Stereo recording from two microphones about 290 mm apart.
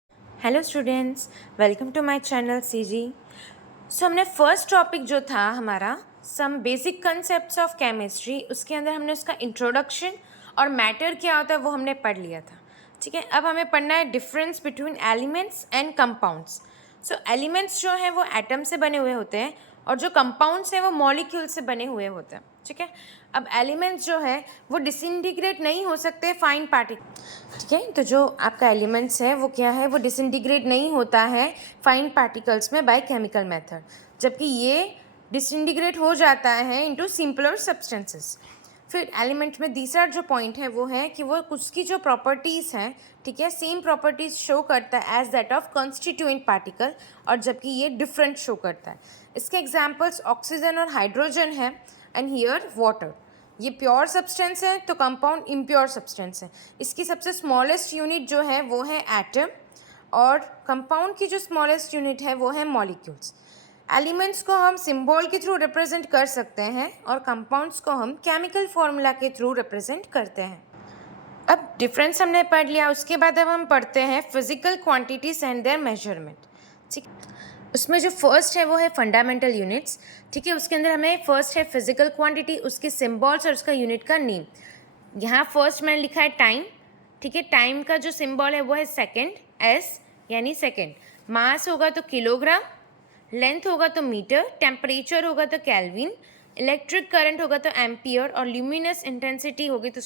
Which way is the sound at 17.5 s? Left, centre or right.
Centre.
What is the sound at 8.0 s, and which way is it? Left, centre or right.
A woman's voice, left.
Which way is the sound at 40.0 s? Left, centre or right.
Centre.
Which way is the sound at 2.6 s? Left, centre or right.
Centre.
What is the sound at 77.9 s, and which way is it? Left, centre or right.
A woman's voice, centre.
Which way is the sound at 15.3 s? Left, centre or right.
Centre.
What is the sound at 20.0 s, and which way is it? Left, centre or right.
A woman's voice, centre.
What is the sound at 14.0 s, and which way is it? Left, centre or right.
A woman's voice, centre.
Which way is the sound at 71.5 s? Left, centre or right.
Centre.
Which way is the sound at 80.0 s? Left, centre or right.
Centre.